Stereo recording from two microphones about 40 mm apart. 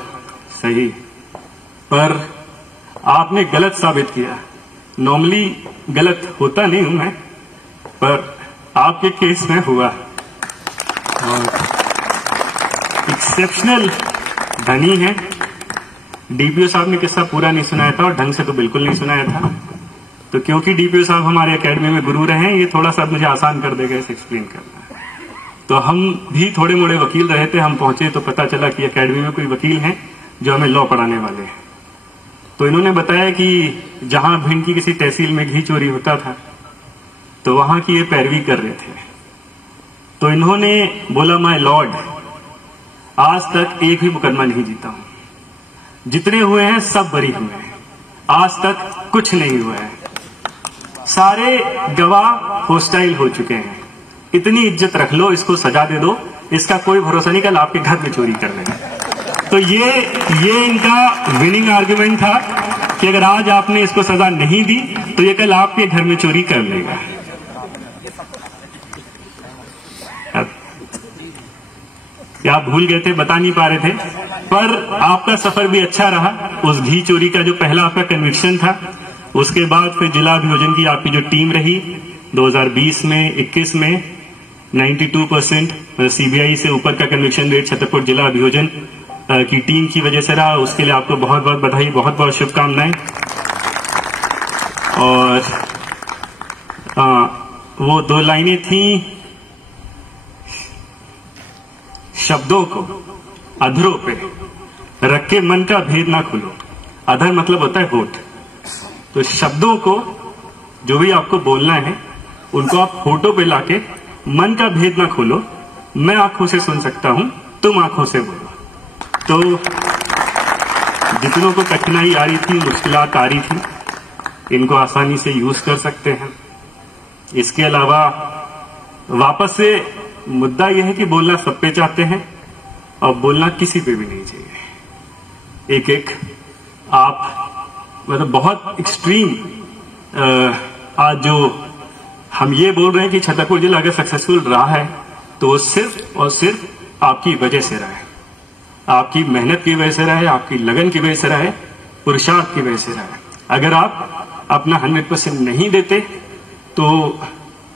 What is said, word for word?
सही, पर आपने गलत साबित किया। नॉर्मली गलत होता नहीं हूं मैं, पर आपके केस में हुआ। और एक्सेप्शनल धनी है। डीपीओ साहब ने किस्सा पूरा नहीं सुनाया था और ढंग से तो बिल्कुल नहीं सुनाया था। तो क्योंकि डीपीओ साहब हमारे एकेडमी में गुरु रहे हैं, ये थोड़ा सा मुझे आसान कर देगा इसे एक्सप्लेन करना। तो हम भी थोड़े मोड़े वकील रहे थे। हम पहुंचे तो पता चला कि एकेडमी में कोई वकील हैं जो हमें लॉ पढ़ाने वाले हैं। तो इन्होंने बताया कि जहां भिंड की किसी तहसील में घी चोरी होता था तो वहां की ये पैरवी कर रहे थे। तो इन्होंने बोला, माय लॉर्ड, आज तक एक भी मुकदमा नहीं जीता हूं, जितने हुए हैं सब बरी हुए हैं, आज तक कुछ नहीं हुआ है, सारे गवाह होस्टाइल हो चुके हैं, इतनी इज्जत रख लो, इसको सजा दे दो, इसका कोई भरोसा नहीं, कल आपके घर में चोरी कर लेगा। तो ये ये इनका विनिंग आर्गुमेंट था कि अगर आज आपने इसको सजा नहीं दी तो ये कल आपके घर में चोरी कर लेगा। या आप भूल गए थे, बता नहीं पा रहे थे, पर आपका सफर भी अच्छा रहा। उस घी चोरी का जो पहला आपका कन्विक्शन था, उसके बाद फिर जिला अभियोजन की आपकी जो टीम रही दो हज़ार बीस में इक्कीस में बानवे परसेंट सीबीआई से ऊपर का कन्विक्शन रेट छतरपुर जिला अभियोजन की टीम की वजह से रहा। उसके लिए आपको बहुत बहुत बधाई, बहुत बहुत शुभकामनाएं। और आ, वो दो लाइनें थी, शब्दों को अधरों पे रख के मन का भेद ना खुलो। अधर मतलब होता है होठ। तो शब्दों को जो भी आपको बोलना है उनको आप होठों पे लाके मन का भेद ना खोलो। मैं आंखों से सुन सकता हूं, तुम आंखों से बोलो। तो जितनों को कठिनाई आ रही थी, मुश्किलात आ रही थी, इनको आसानी से यूज कर सकते हैं। इसके अलावा वापस से मुद्दा यह है कि बोलना सब पे चाहते हैं और बोलना किसी पे भी नहीं चाहिए। एक एक आप मतलब बहुत एक्सट्रीम आज जो हम ये बोल रहे हैं कि छतरपुर जिला अगर सक्सेसफुल रहा है तो वो सिर्फ और सिर्फ आपकी वजह से रहा है, आपकी मेहनत की वजह से रहा है, आपकी लगन की वजह से रहा है, पुरुषार्थ की वजह से रहा है। अगर आप अपना हंड्रेड परसेंट नहीं देते तो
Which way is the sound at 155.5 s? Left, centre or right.
Right.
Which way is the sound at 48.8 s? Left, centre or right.
Right.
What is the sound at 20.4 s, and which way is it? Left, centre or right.
A man's voice, right.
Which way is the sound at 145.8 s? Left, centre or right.
Centre.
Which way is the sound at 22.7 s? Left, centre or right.
Right.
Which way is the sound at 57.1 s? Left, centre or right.
Right.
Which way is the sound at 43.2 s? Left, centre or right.
Right.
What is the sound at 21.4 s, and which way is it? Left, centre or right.
Music, right.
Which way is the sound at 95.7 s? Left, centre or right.
Left.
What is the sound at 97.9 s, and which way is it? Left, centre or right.
Speech, right.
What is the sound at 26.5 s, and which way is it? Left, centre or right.
Speech, right.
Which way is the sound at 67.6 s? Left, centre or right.
Left.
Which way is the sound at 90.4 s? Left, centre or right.
Right.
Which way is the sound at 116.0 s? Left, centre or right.
Right.